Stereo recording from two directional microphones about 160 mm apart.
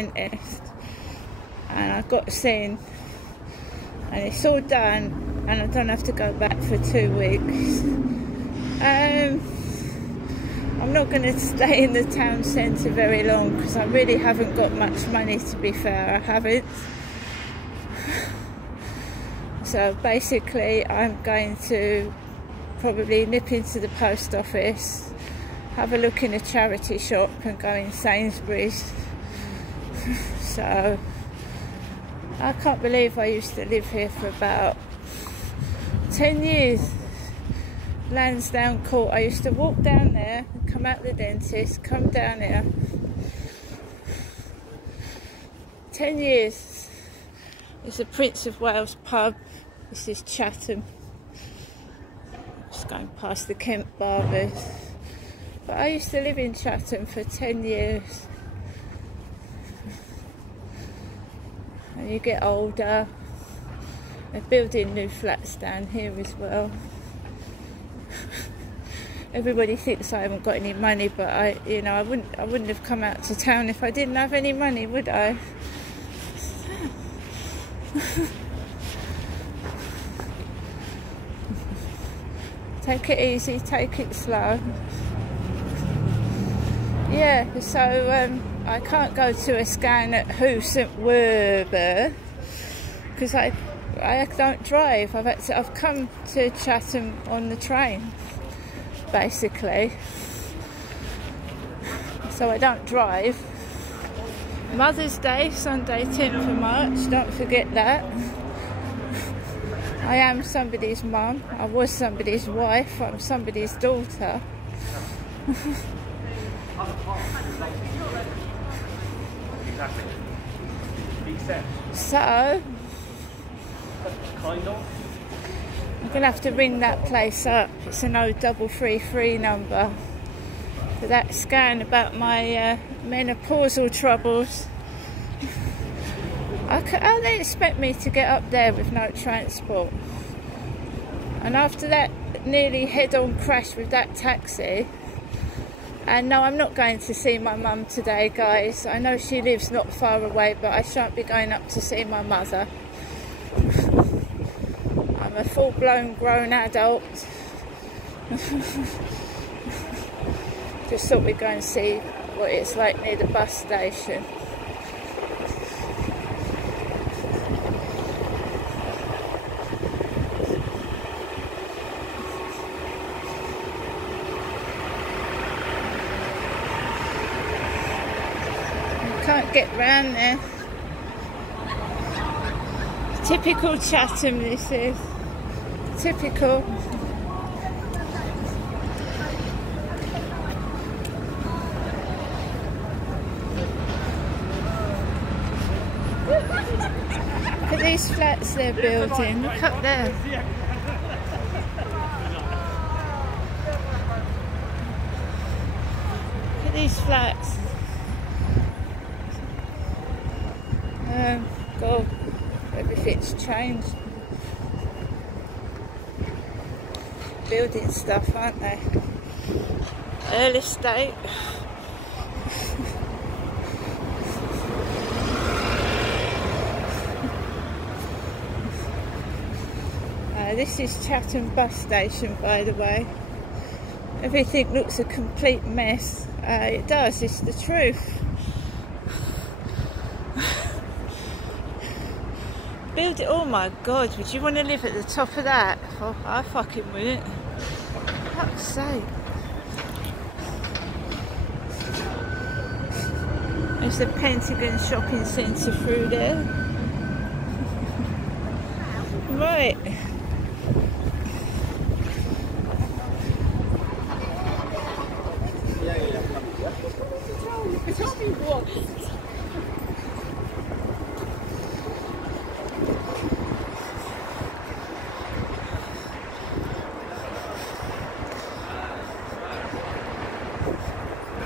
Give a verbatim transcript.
dentist, and I got seen, and it's all done, and I don't have to go back for two weeks. Um, I'm not going to stay in the town centre very long because I really haven't got much money, to be fair. I haven't. So basically I'm going to probably nip into the post office, have a look in a charity shop, and go in Sainsbury's. So I can't believe I used to live here for about ten years. Lansdowne Court. I used to walk down there, come out the dentist, come down here. Ten years. It's a Prince of Wales pub. This is Chatham. Just going past the Kent Barbers. But I used to live in Chatham for ten years. And you get older. They're building new flats down here as well. Everybody thinks I haven't got any money, but I, you know, I wouldn't, I wouldn't have come out to town if I didn't have any money, would I? Take it easy, take it slow. Yeah, so um, I can't go to a scan at Who Saint Werburgh because I, I don't drive. I've had to, I've come to Chatham on the train, basically. So I don't drive. Mother's Day, Sunday tenth of March, don't forget that. I am somebody's mum, I was somebody's wife, I'm somebody's daughter. So, I'm going to have to ring that place up. It's an oh double three three number for that scan about my uh, menopausal troubles. I could, how they expect me to get up there with no transport? And after that nearly head-on crash with that taxi, and no, I'm not going to see my mum today, guys. I know she lives not far away, but I shan't be going up to see my mother. I'm a full-blown grown adult. Just thought we'd go and see what it's like near the bus station. Can't get round there. Typical Chatham, this is. Typical. Look at these flats they're building. Look up there. Look at these flats. Um, God, everything's changed. Building stuff, aren't they? Earl Estate. uh, this is Chatham bus station, by the way. Everything looks a complete mess. Uh, it does, it's the truth. Build it, oh my God, would you want to live at the top of that? Oh, I fucking wouldn't. For fuck's sake. There's the Pentagon shopping centre through there. Right. Tell me what.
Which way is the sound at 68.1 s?
90° left.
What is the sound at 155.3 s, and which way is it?
Speech, 90° left.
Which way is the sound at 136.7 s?
85° left.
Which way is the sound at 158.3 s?
75° left (ahead or behind).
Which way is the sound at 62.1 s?
90° left.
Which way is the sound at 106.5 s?
50° left (ahead or behind).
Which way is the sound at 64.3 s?
90° left.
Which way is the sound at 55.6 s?
90° left.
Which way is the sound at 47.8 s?
35° left (ahead or behind).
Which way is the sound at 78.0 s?
90° left.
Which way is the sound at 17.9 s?
90° left.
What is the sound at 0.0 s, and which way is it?
Speech, 70° left (ahead or behind).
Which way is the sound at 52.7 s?
40° left (ahead or behind).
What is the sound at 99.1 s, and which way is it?
Speech, 90° left.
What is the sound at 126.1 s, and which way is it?
A woman's voice, 90° left.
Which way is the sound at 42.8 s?
80° left.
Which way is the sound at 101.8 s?
90° left.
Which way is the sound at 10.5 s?
70° left (ahead or behind).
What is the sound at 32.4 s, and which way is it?
Speech, 75° left (ahead or behind).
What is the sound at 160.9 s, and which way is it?
Speech, 75° left (ahead or behind).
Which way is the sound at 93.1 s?
55° left (ahead or behind).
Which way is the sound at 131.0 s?
90° left.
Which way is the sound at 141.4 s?
90° left.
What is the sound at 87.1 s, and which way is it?
A woman's voice, 80° left.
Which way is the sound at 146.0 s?
90° left.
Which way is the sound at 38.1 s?
90° left.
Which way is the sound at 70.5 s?
90° left.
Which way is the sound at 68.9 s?
90° left.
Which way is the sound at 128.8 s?
90° left.